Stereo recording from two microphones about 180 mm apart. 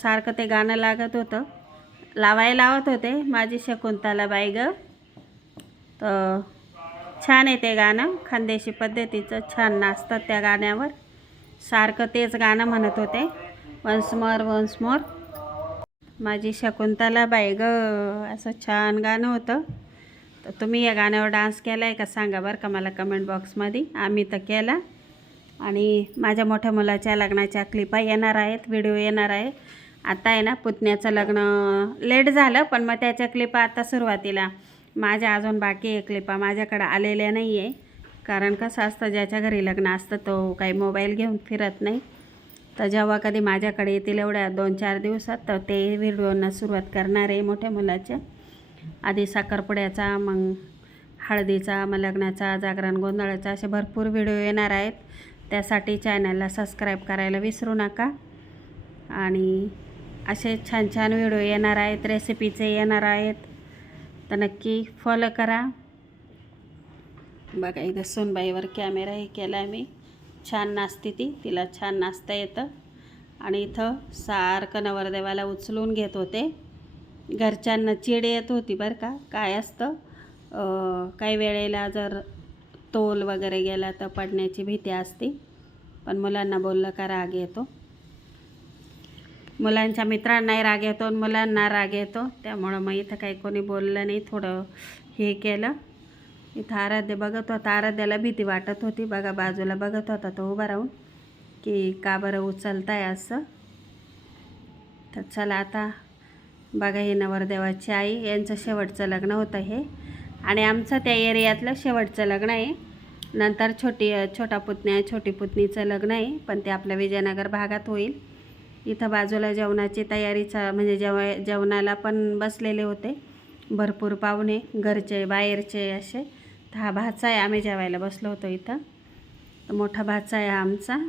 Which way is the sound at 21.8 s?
5° right (ahead or behind).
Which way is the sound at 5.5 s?
5° right (ahead or behind).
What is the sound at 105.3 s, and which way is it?
A woman's voice, 5° left (ahead or behind).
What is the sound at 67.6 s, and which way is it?
A woman's voice, 5° right (ahead or behind).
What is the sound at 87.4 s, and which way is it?
Speech, 10° left (ahead or behind).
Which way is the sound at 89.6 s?
Centre (ahead or behind).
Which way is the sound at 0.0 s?
10° right (ahead or behind).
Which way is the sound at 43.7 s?
5° right (ahead or behind).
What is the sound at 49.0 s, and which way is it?
A woman's voice, 5° right (ahead or behind).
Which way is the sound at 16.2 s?
Centre (ahead or behind).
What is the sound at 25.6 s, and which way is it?
A woman's voice, 20° right (ahead or behind).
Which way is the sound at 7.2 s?
10° right (ahead or behind).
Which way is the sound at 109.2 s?
5° left (ahead or behind).